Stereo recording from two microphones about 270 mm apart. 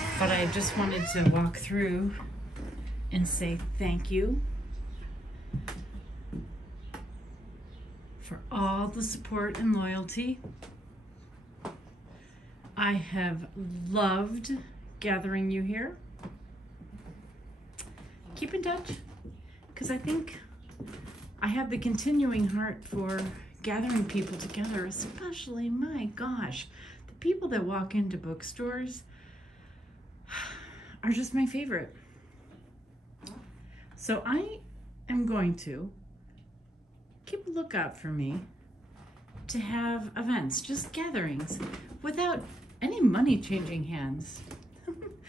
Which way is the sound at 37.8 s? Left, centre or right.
Centre.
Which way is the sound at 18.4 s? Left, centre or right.
Centre.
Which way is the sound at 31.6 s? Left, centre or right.
Centre.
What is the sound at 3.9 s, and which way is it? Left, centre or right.
Speech, left.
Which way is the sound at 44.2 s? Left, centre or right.
Centre.